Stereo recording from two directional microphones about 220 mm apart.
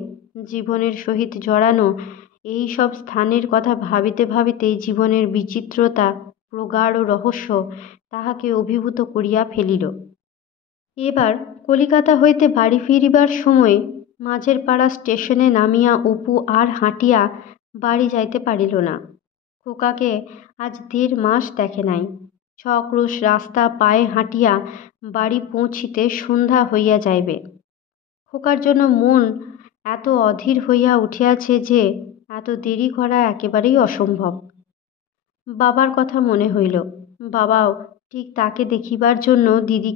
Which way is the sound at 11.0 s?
30° left (ahead or behind).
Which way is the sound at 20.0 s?
35° left (ahead or behind).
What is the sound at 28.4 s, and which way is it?
A woman's voice, 40° left (ahead or behind).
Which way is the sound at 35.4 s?
35° left (ahead or behind).